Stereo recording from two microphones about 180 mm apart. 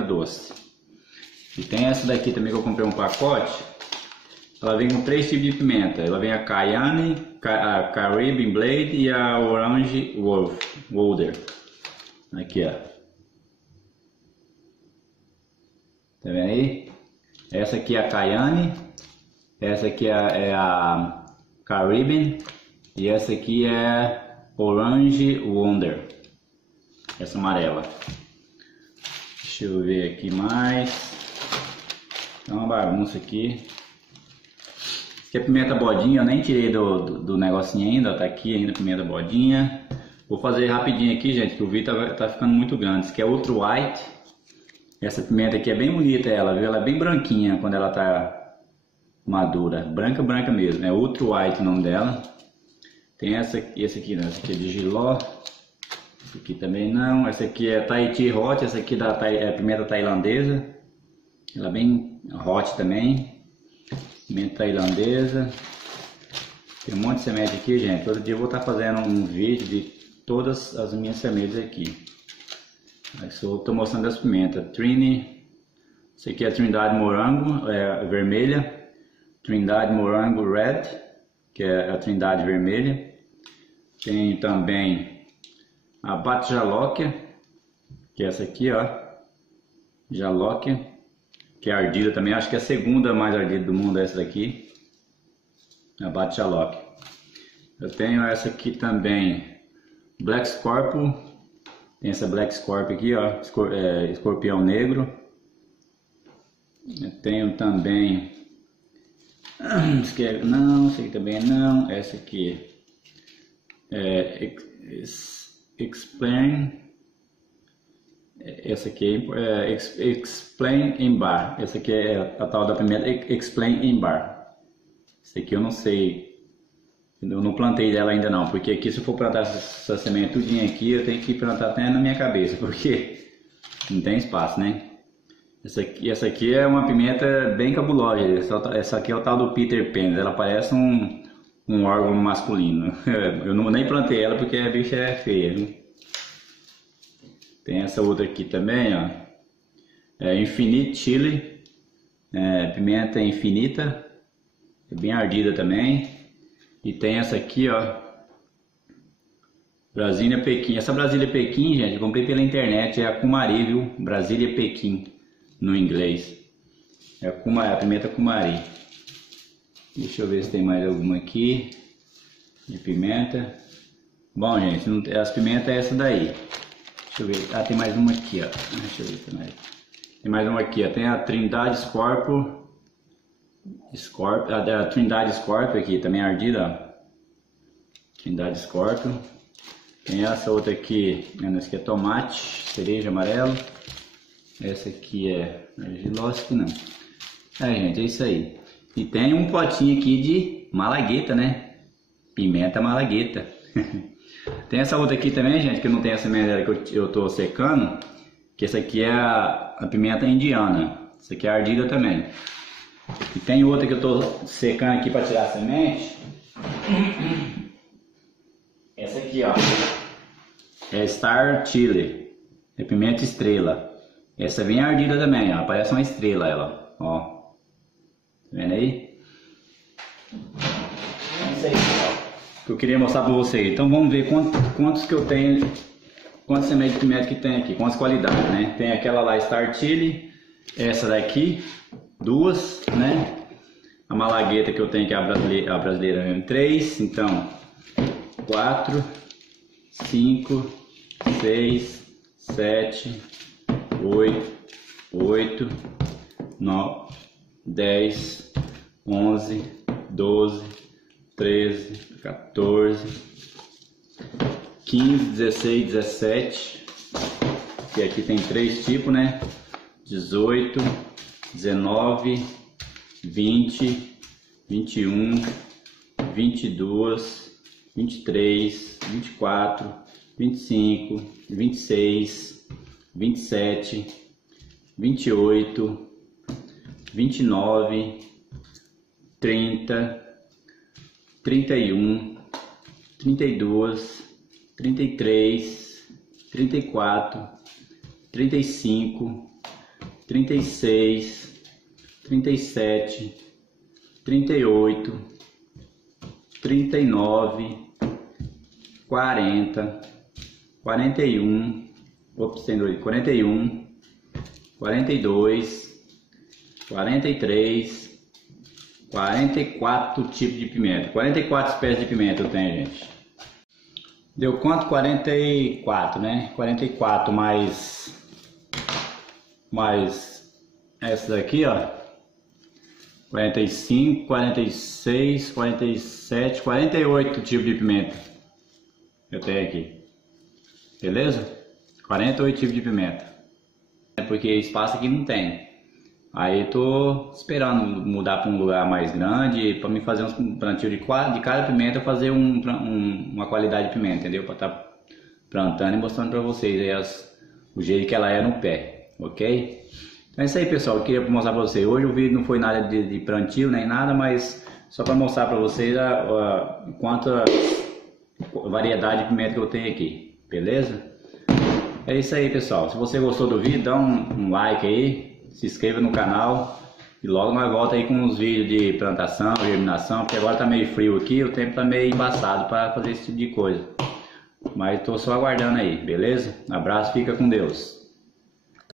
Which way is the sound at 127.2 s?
10° left (ahead or behind).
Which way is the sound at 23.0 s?
10° left (ahead or behind).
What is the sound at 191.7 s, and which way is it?
Speech, 10° right (ahead or behind).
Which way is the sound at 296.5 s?
10° left (ahead or behind).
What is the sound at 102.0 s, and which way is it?
Speech, 10° left (ahead or behind).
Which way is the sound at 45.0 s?
10° left (ahead or behind).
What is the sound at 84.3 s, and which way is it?
Speech, 10° right (ahead or behind).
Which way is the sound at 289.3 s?
10° left (ahead or behind).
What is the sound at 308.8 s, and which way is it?
Speech, 5° left (ahead or behind).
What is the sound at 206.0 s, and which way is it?
Speech, 5° right (ahead or behind).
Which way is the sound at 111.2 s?
10° right (ahead or behind).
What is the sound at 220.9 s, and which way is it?
Speech, 10° left (ahead or behind).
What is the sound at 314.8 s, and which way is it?
Speech, 10° left (ahead or behind).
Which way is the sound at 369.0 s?
Centre (ahead or behind).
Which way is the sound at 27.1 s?
Centre (ahead or behind).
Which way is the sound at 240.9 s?
5° right (ahead or behind).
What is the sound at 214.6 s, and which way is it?
Speech, 10° right (ahead or behind).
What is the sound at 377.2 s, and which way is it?
Speech, centre (ahead or behind).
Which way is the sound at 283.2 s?
5° left (ahead or behind).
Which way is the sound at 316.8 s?
5° left (ahead or behind).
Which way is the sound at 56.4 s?
15° right (ahead or behind).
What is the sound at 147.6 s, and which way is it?
A man's voice, 5° right (ahead or behind).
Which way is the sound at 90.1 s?
5° left (ahead or behind).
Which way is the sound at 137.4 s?
10° left (ahead or behind).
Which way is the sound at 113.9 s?
5° left (ahead or behind).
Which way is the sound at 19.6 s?
10° left (ahead or behind).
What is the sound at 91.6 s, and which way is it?
Speech, 10° left (ahead or behind).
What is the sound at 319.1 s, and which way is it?
Speech, 5° left (ahead or behind).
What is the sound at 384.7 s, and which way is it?
Speech, centre (ahead or behind).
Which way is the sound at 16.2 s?
15° left (ahead or behind).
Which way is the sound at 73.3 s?
5° right (ahead or behind).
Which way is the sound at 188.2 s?
Centre (ahead or behind).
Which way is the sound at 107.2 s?
10° right (ahead or behind).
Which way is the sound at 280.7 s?
10° left (ahead or behind).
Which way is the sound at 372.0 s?
Centre (ahead or behind).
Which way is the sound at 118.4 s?
Centre (ahead or behind).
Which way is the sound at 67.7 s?
10° right (ahead or behind).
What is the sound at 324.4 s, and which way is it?
Speech, centre (ahead or behind).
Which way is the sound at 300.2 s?
5° left (ahead or behind).